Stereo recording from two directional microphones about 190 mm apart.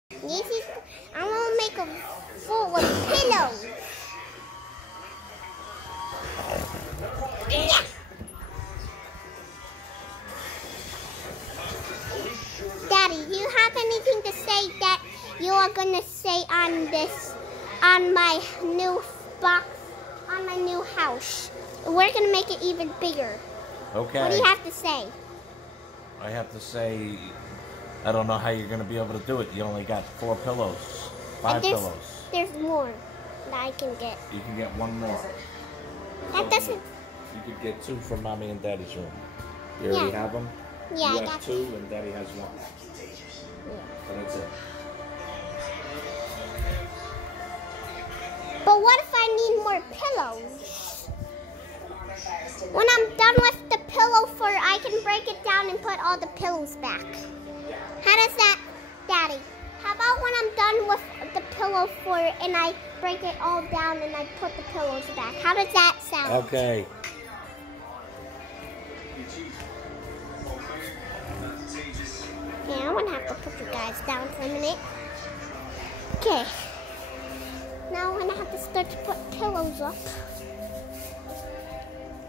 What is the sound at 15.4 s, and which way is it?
A child's voice, 5° left (ahead or behind).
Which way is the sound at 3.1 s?
5° right (ahead or behind).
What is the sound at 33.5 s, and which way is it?
A man's voice, 15° left (ahead or behind).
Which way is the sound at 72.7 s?
5° left (ahead or behind).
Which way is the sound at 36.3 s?
25° left (ahead or behind).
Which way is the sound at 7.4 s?
10° left (ahead or behind).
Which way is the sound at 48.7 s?
25° left (ahead or behind).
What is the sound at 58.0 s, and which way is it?
A child's voice, 30° left (ahead or behind).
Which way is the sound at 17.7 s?
5° left (ahead or behind).